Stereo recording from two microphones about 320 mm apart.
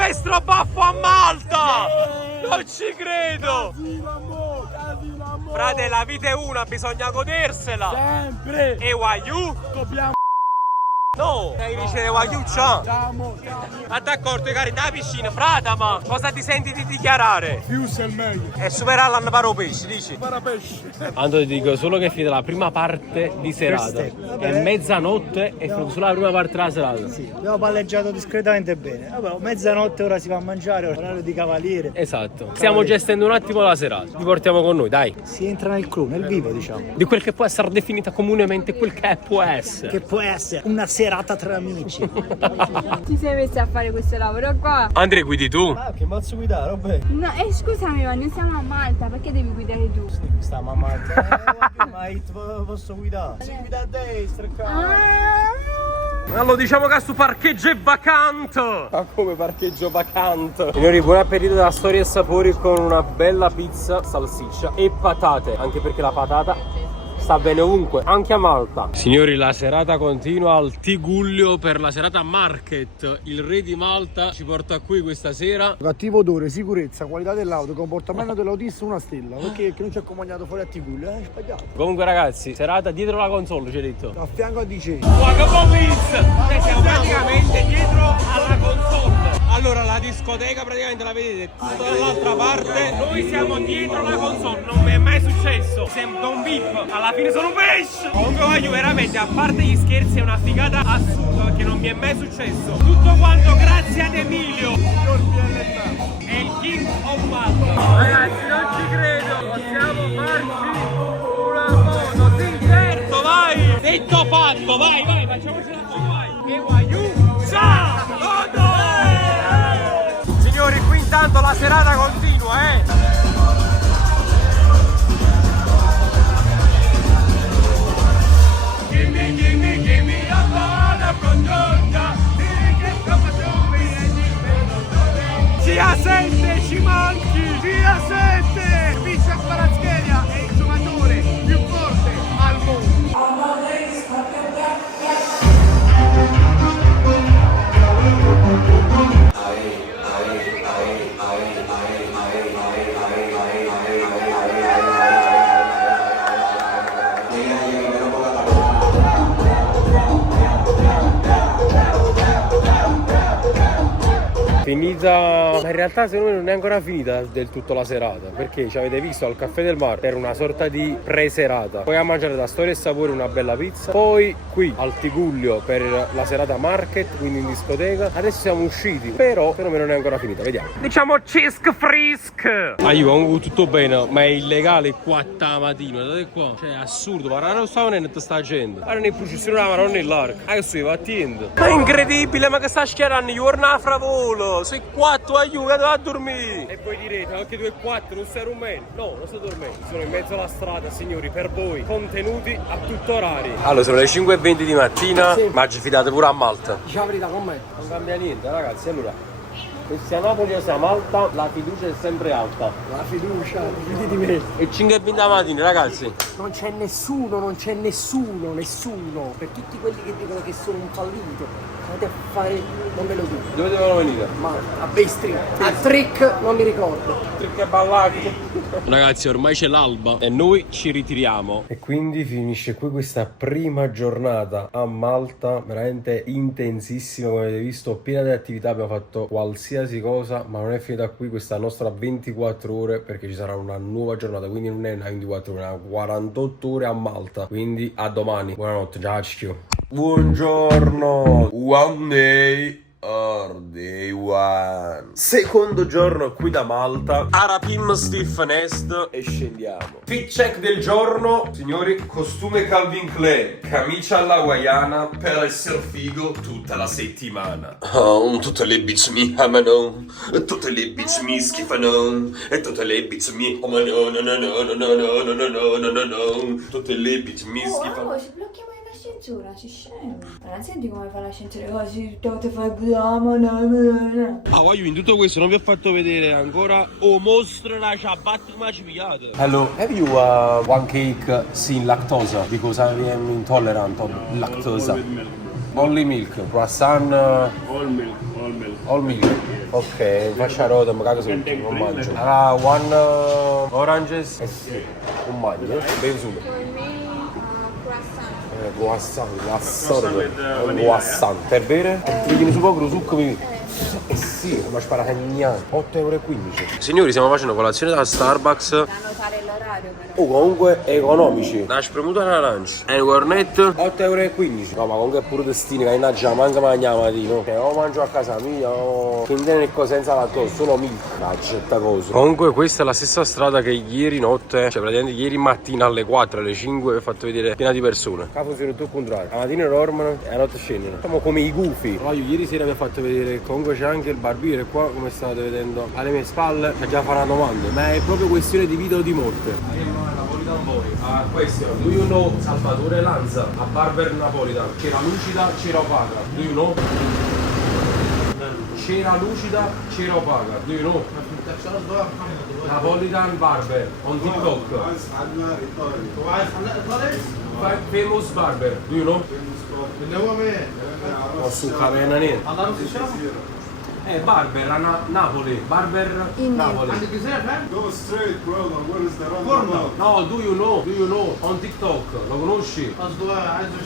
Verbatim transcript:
Maestro Baffo a Malta! Non ci credo! Frate, la vita è una, bisogna godersela! Sempre! E Wagyu? Dobbiamo... No! Dai, dice Wagyu, ciao! Ma d'accordo, cari, da piscina, frata, ma cosa ti senti di dichiarare? Più se il meglio! E superare l'anno paro pesce, dici? Para pesce! Anto ti dico solo che è finita la prima parte di serata. È mezzanotte e no. Solo la prima parte della serata. Sì, abbiamo palleggiato discretamente bene. Vabbè, mezzanotte ora si va a mangiare, orario di cavaliere. Esatto. Cavaliere. Stiamo gestendo un attimo la serata. Vi portiamo con noi, dai. Si entra nel clou, nel vivo, diciamo. Di quel che può essere definita comunemente quel che può essere. Che può essere una serata tra amici. Ci sei messi a fare questo lavoro qua? Andrea, guidi tu? Ah, che mazzo guidare, vabbè. No, eh, scusami, ma noi siamo a Malta, perché devi guidare tu? Stiamo a Malta, eh, ma posso guidare? Si guida a destra, ah. Allora diciamo che su parcheggio è vacante. Ma come parcheggio vacante? Signori, buon appetito della Storia e Sapori con una bella pizza, salsiccia e patate. Anche perché la patata sta bene ovunque, anche a Malta. Signori, la serata continua al Tigullio per la serata market. Il re di Malta ci porta qui questa sera. Cattivo odore, sicurezza, qualità dell'auto, comportamento dell'autista una stella. Perché non ci ha accompagnato fuori a Tigullio, eh? Sbagliato. Comunque ragazzi, serata dietro la console, ci hai detto. A fianco a D J. Cioè siamo praticamente dietro alla console. Allora la discoteca praticamente la vedete tutta dall'altra parte. Noi siamo dietro la console, non mi è mai successo. Sembra un V I P, alla fine sono un pesce. Comunque voglio veramente, a parte gli scherzi, è una figata assurda perché non mi è mai successo. Tutto quanto grazie ad Emilio. È il King of Malta. Ragazzi, non ci credo. Possiamo farci una foto. Sì, certo, vai. Detto fatto, vai, vai, facciamoci la foto, vai. E Wagyu, ciao. Foto. Signori, qui intanto la serata continua, eh. Gimme, gimme, gimme a buona prodotta. G A sette ci manchi! G A sette! Vince Kvaratskhelia è il giocatore più forte al mondo! Finita, ma in realtà secondo me non è ancora finita del tutto la serata, perché ci avete visto al Caffè del Mar per una sorta di pre-serata, poi a mangiare da Storia e Sapori una bella pizza, poi qui al Tigullio per la serata market, quindi in discoteca. Adesso siamo usciti, però secondo me non è ancora finita, vediamo. Diciamo cisc frisk. Ah, io comunque tutto bene, ma è illegale qua mattina, guardate qua, cioè è assurdo, guardate non sta venendo sta gente, guarda ne processione la Madonna in l'arco, ah che sto attento, ma è incredibile, ma che sta schierando io orna fravolo. Sei quattro aiutato a dormire. E voi direte anche due e quattro non stai dormendo. No, non sto dormendo, sono in mezzo alla strada, signori, per voi contenuti a tutto orario. Allora sono le cinque e venti di mattina, sì. Ma ci fidate pure a Malta. Dici la verità con me, non cambia niente ragazzi. Allora Questi a Napoli siamo alta, la fiducia è sempre alta. La fiducia, fidati di me. E cinque e venti la mattina, ragazzi. Non c'è nessuno, non c'è nessuno, nessuno. Per tutti quelli che dicono che sono un fallito, andate a fare, non me lo dico. Dove devono venire? Ma a Bestri, a Trick non mi ricordo. Trick e Ballacchi. Ragazzi, ormai c'è l'alba e noi ci ritiriamo. E quindi finisce qui questa prima giornata a Malta, veramente intensissima, come avete visto, piena di attività, abbiamo fatto qualsiasi cosa, ma non è finita qui questa nostra ventiquattro ore, perché ci sarà una nuova giornata, quindi non è una ventiquattro ore, è una quarantotto ore a Malta. Quindi a domani, buonanotte, ciao. Buongiorno, one day or day one. Secondo giorno qui da Malta, Arapim Stiffenest e scendiamo. Fit check del giorno, signori: costume Calvin Klein, camicia alla hawaiana per essere figo tutta la settimana. Oh, tutte le bitch mi amano, tutte le bitch mi schifano, e tutte le bitch mi amano, no no no no no no no no no no no, tutte le bitch mi schifano. Oh, ci blocchiamo l'ascensore, ci scemo. Ma non senti come fa l'ascensore così, te fai buona. Ah, voglio in tutto questo non vi ho fatto vedere ancora o mostro la ciabatta ma ci pigliate. Hello, have you uh, one cake sin lactose? Because I am intolerant of lactose. Only milk, croissant. Uh... All milk, all milk. All milk. Ok, faccia rota, magari se non mangio. Ah, one uh, oranges e sì, un magno, bevo subito. Croissant, croissant, croissant, per bere? E ti vieni su poco lo succo mi... Eh sì, ma spara niente. otto e quindici euro. Signori, stiamo facendo colazione da Starbucks. Da notare l'orario però. Oh, comunque economici. Una spremuta all'arancia e un cornetto otto e quindici euro. No, ma comunque è pure destino, che non già manca mangiamo mattino. Che o mangio a casa mia o... Quindi non è cosa senza lattosio, solo milk. Accetta cosa. Comunque questa è la stessa strada che ieri notte, cioè praticamente ieri mattina alle quattro, alle cinque vi ho fatto vedere piena di persone. Qua funziona tutto il contrario. La mattina dormono e la notte scendono. Siamo come i gufi. No, io ieri sera vi ho fatto vedere che comunque c'è anche il barbiere qua, come state vedendo alle mie spalle, che già fa una domanda, ma è proprio questione di vita o di morte. Uh, question, do you know Salvatore Lanza, a Barber Napolitan? C'era lucida, c'era opaca. Do you know? C'era lucida, c'era opaca. Do you know? Napolitan Barber on TikTok. Famous Barber, do you know? Non so capire niente. Eh, Barber a Na Napoli, Barber in Napoli. Go straight, brother. What is the wrong? No, do you know? Do you know? On TikTok, lo conosci?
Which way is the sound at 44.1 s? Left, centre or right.
Centre.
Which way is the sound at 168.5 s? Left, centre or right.
Centre.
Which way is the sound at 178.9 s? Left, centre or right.
Centre.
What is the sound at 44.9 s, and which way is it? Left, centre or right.
Speech, centre.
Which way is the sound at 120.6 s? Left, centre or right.
Centre.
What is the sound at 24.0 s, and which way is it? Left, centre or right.
Speech, centre.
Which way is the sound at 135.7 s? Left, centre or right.
Centre.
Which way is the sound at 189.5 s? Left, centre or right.
Right.